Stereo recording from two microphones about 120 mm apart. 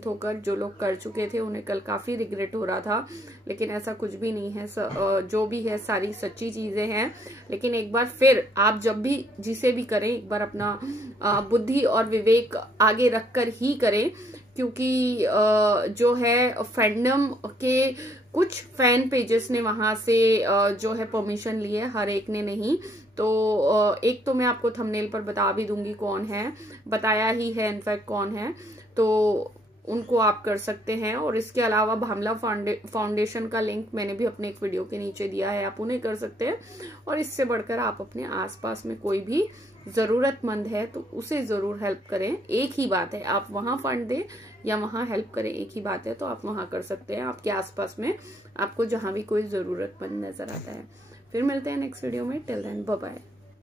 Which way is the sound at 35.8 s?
25° right (ahead or behind).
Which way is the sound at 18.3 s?
25° right (ahead or behind).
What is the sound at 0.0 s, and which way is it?
Speech, 25° right (ahead or behind).